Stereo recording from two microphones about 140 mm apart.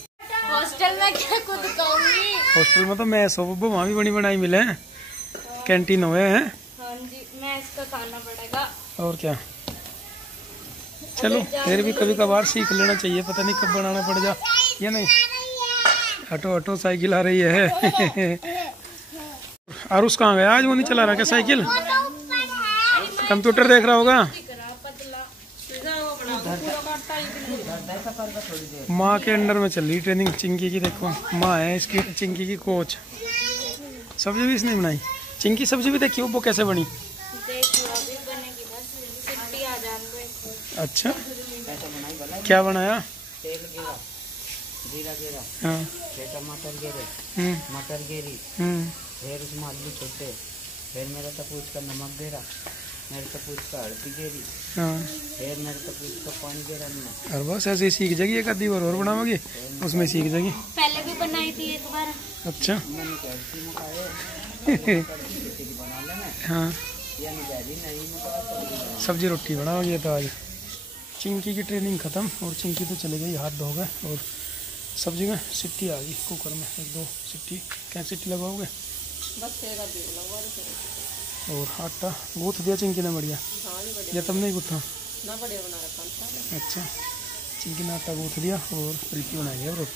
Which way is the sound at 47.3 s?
5° left (ahead or behind).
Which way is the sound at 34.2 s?
10° left (ahead or behind).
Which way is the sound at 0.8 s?
30° left (ahead or behind).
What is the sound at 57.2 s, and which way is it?
Speech, 5° left (ahead or behind).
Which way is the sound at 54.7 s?
Centre (ahead or behind).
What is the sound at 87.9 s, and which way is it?
Speech, centre (ahead or behind).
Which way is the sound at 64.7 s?
5° left (ahead or behind).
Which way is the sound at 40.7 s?
15° left (ahead or behind).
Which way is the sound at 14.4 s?
35° left (ahead or behind).